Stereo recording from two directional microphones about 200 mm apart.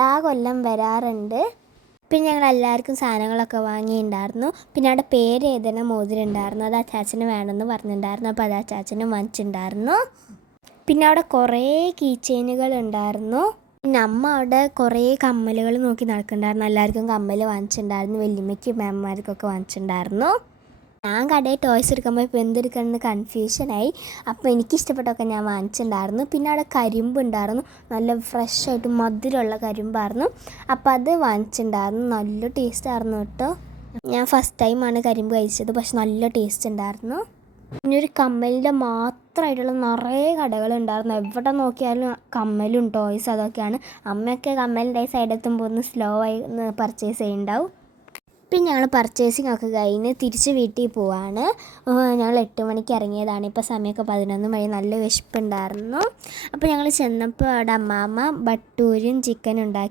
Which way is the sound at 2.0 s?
35° right (ahead or behind).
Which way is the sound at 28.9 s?
5° right (ahead or behind).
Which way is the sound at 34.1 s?
35° right (ahead or behind).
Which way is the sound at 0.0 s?
20° right (ahead or behind).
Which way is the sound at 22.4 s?
15° right (ahead or behind).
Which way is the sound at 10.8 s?
35° right (ahead or behind).